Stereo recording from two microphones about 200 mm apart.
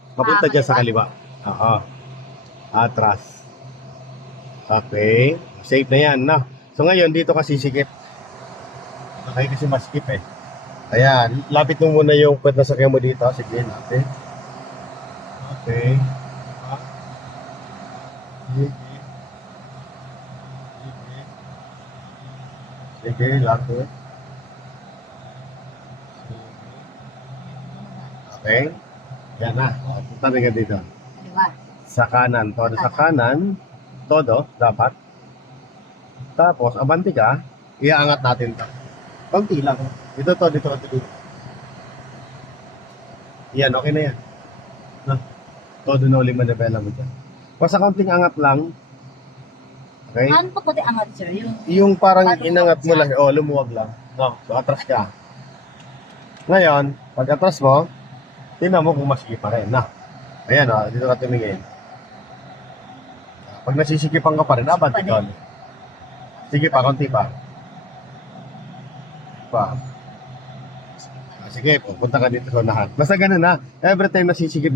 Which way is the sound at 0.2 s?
30° left (ahead or behind).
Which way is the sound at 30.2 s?
40° left (ahead or behind).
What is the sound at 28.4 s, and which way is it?
A man's voice, 20° left (ahead or behind).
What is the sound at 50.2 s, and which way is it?
Speech, 35° left (ahead or behind).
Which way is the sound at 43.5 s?
15° left (ahead or behind).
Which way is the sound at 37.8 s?
45° left (ahead or behind).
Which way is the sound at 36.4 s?
50° left (ahead or behind).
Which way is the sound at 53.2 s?
35° left (ahead or behind).